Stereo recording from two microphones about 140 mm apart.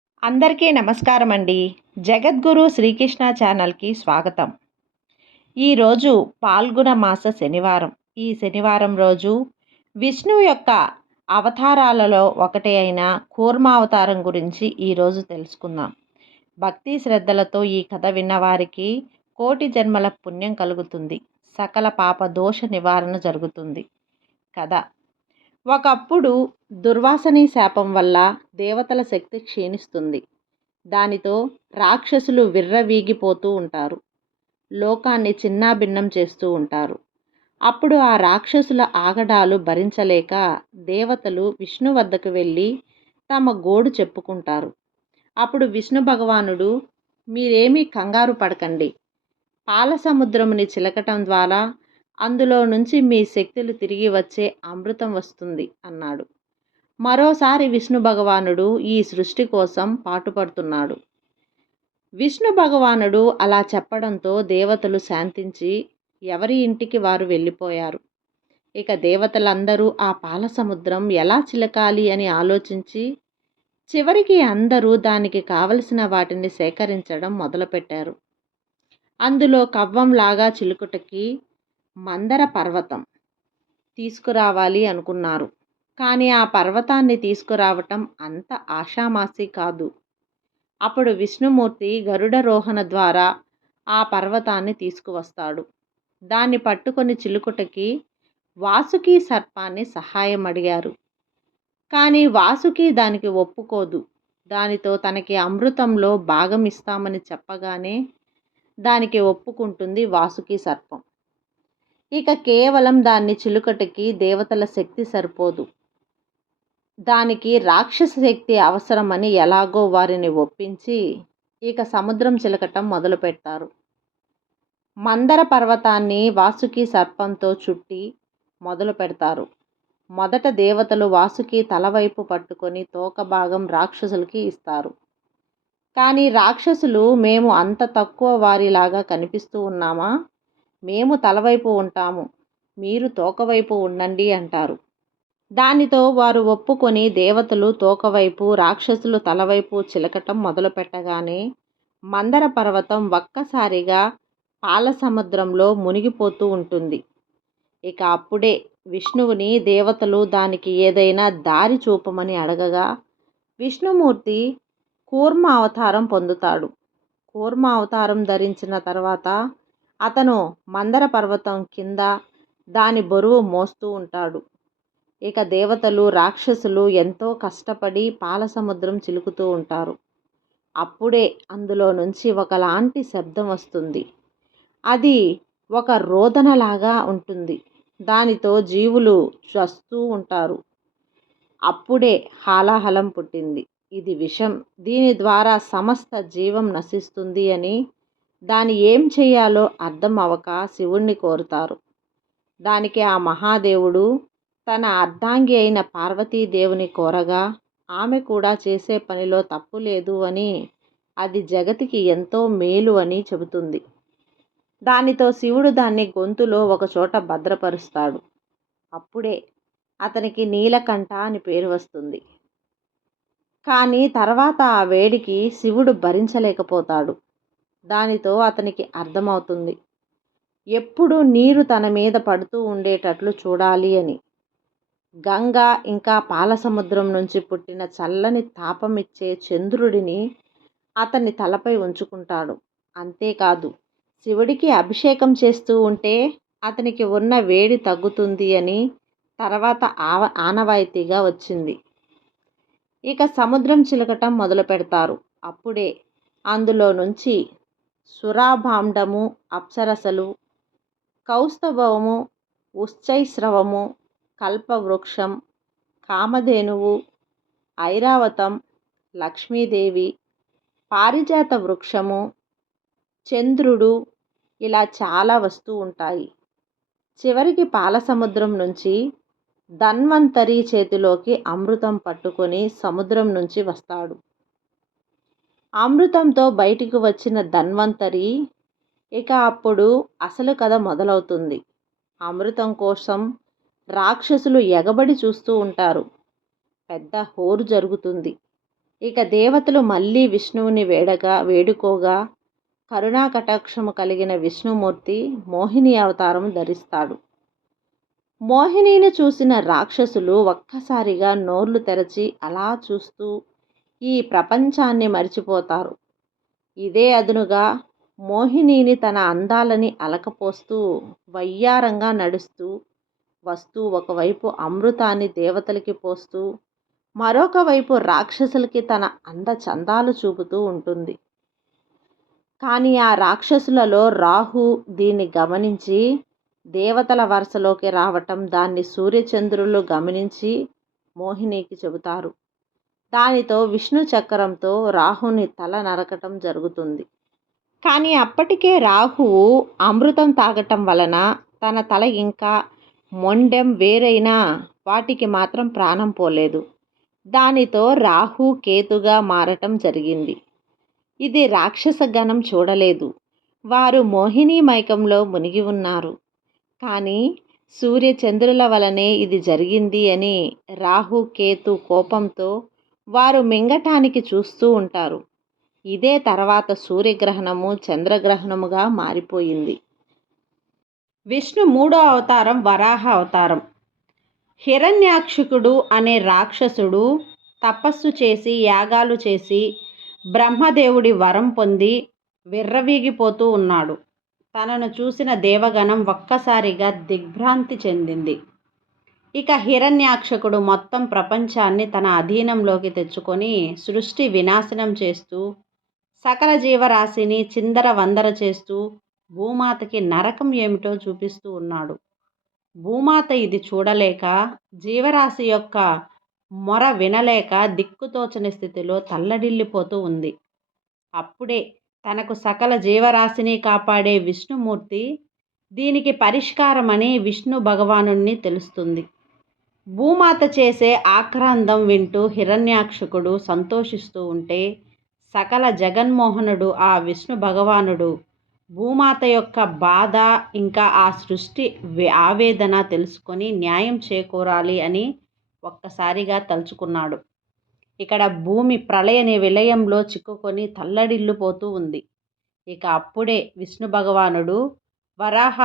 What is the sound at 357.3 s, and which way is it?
A woman's voice, 25° left (ahead or behind).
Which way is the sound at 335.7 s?
25° right (ahead or behind).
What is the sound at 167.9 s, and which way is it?
Speech, 25° right (ahead or behind).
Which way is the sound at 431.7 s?
45° right (ahead or behind).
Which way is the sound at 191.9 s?
30° right (ahead or behind).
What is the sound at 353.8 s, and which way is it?
A woman's voice, 30° left (ahead or behind).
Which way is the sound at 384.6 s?
45° right (ahead or behind).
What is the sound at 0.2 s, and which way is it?
A woman's voice, 50° right (ahead or behind).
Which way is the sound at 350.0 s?
30° left (ahead or behind).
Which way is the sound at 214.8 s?
20° right (ahead or behind).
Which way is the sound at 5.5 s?
45° right (ahead or behind).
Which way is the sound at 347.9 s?
25° left (ahead or behind).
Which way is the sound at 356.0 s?
25° right (ahead or behind).